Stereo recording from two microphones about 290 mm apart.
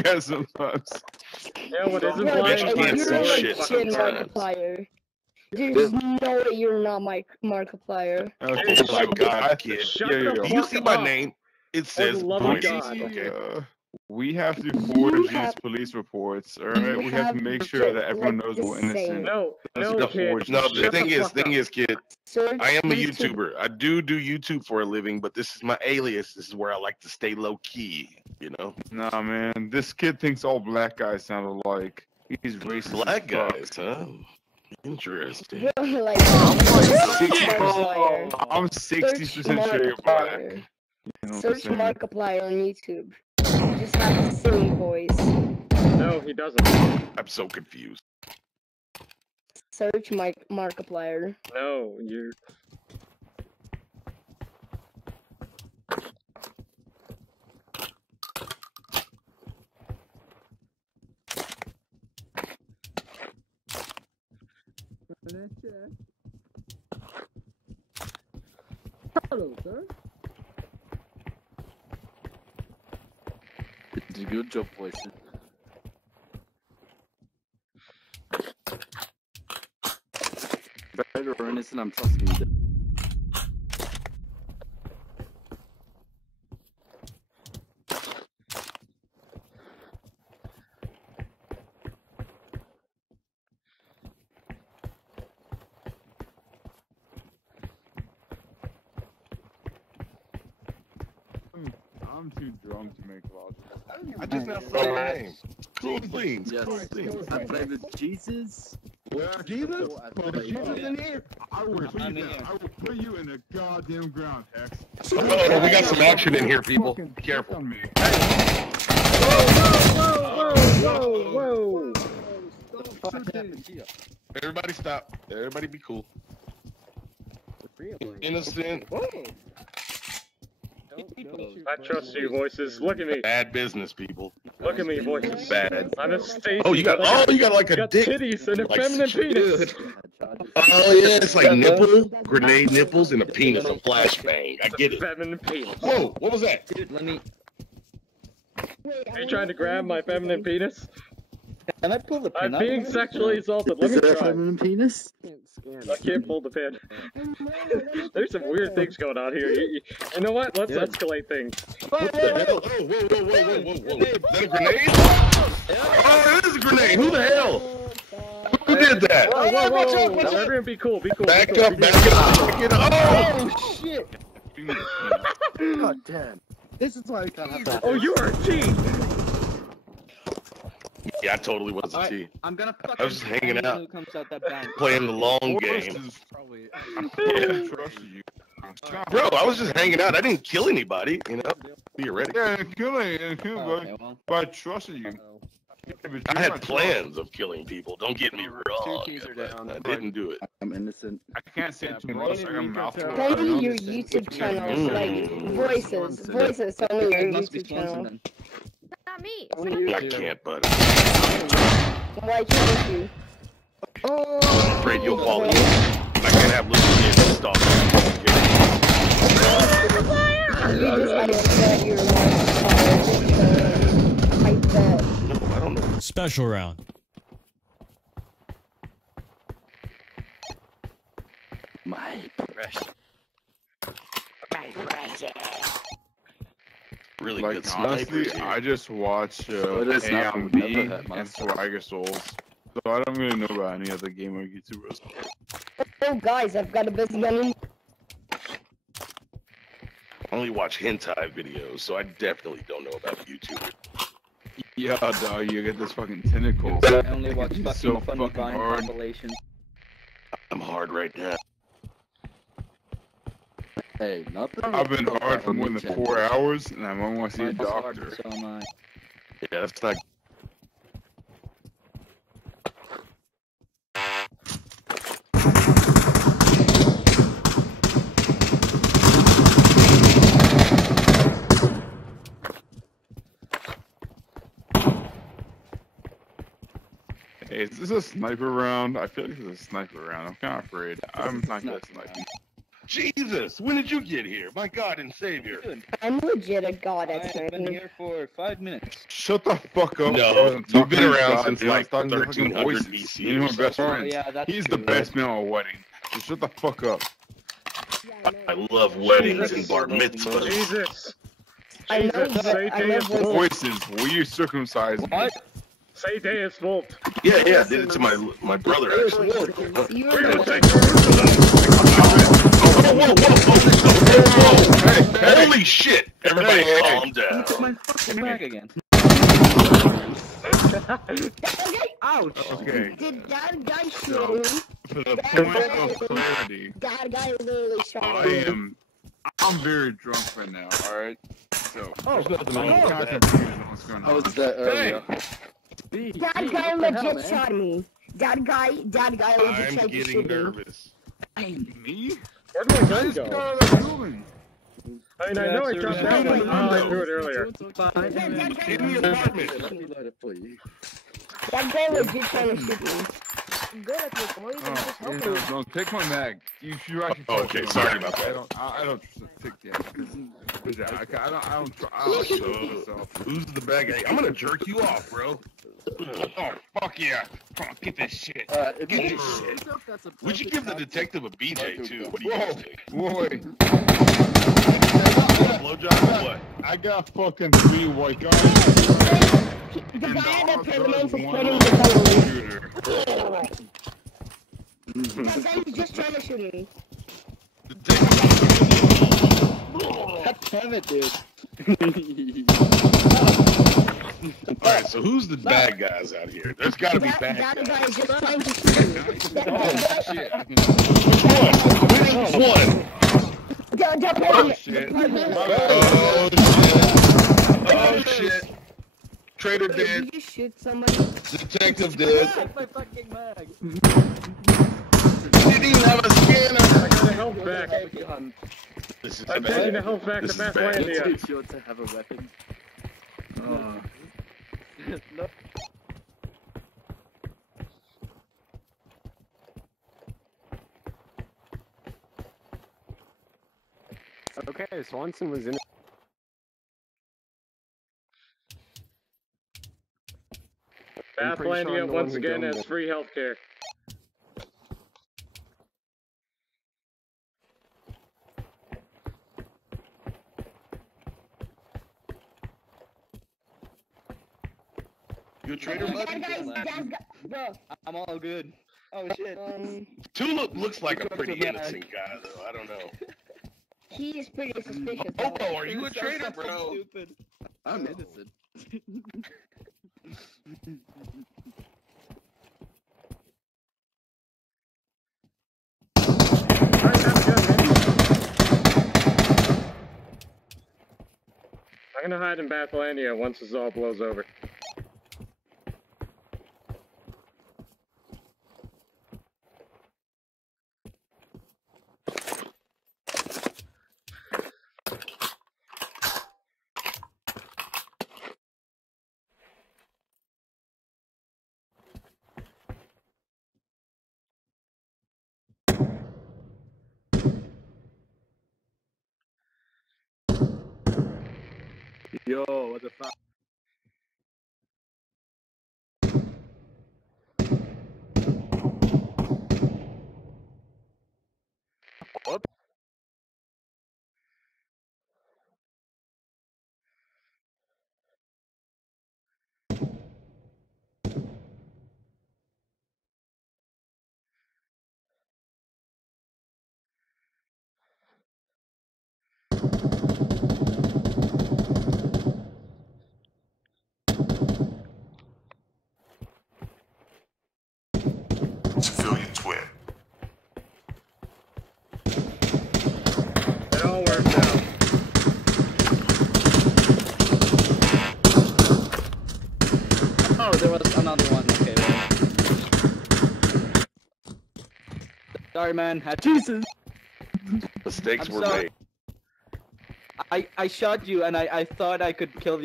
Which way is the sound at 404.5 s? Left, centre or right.
Centre.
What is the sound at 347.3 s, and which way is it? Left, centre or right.
A woman's voice, left.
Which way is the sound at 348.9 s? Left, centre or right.
Left.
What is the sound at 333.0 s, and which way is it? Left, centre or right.
Speech, left.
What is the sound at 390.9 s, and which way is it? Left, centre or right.
Speech, left.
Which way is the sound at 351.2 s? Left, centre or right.
Left.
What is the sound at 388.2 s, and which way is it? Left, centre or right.
Speech, right.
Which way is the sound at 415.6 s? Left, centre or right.
Centre.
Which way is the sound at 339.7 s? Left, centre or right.
Left.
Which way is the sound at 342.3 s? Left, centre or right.
Centre.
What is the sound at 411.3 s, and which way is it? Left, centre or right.
Speech, centre.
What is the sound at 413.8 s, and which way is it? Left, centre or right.
Speech, centre.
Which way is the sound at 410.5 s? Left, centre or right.
Centre.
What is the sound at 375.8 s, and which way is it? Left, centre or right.
Speech, centre.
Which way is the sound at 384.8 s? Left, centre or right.
Centre.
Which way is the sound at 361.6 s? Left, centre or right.
Centre.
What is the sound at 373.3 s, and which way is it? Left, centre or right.
Speech, left.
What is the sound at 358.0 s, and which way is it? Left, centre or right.
Speech, left.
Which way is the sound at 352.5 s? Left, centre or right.
Centre.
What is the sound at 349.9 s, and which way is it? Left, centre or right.
Speech, right.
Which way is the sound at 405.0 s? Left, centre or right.
Left.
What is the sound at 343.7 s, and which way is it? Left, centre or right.
Speech, left.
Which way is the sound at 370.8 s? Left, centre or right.
Left.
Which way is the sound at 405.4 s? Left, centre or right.
Centre.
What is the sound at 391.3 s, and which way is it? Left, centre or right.
Speech, centre.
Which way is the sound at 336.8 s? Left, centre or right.
Centre.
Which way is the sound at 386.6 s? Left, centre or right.
Centre.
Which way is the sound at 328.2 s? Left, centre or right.
Centre.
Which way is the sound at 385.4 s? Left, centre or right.
Centre.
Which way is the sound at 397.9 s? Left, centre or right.
Left.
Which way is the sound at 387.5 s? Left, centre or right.
Right.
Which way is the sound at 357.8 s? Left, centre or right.
Left.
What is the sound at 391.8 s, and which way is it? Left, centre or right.
Speech, centre.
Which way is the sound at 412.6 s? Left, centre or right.
Centre.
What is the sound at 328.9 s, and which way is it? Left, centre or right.
Machine gun, centre.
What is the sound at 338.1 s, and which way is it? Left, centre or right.
A woman's voice, left.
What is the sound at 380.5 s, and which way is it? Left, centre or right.
Speech, centre.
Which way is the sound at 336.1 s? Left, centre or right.
Centre.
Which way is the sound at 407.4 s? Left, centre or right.
Left.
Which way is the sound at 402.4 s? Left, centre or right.
Centre.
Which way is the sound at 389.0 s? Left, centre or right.
Centre.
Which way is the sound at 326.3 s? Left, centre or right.
Centre.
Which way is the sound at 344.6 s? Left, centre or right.
Centre.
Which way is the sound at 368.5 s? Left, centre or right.
Centre.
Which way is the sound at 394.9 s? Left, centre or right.
Right.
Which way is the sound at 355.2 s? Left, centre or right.
Centre.